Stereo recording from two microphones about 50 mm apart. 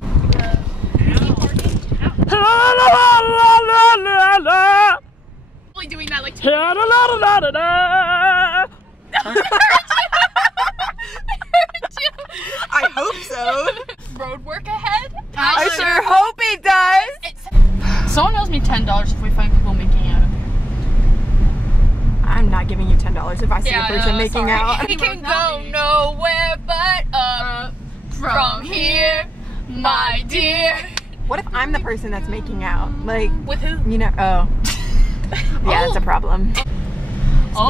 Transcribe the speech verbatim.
Only doing that like I hope so. Road work ahead? I, I sure hope it does. It's, someone owes me ten dollars if we find people making out up here. I'm not giving you ten dollars if I see yeah, a person no, making sorry. out. We can go nowhere but up from, from here, my dear. What if I'm the person that's making out? Like, with who? You know, oh. Yeah, oh. That's a problem.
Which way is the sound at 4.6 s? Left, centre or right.
Left.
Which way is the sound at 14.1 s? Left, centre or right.
Right.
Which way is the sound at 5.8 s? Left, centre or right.
Right.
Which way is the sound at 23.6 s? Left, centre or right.
Right.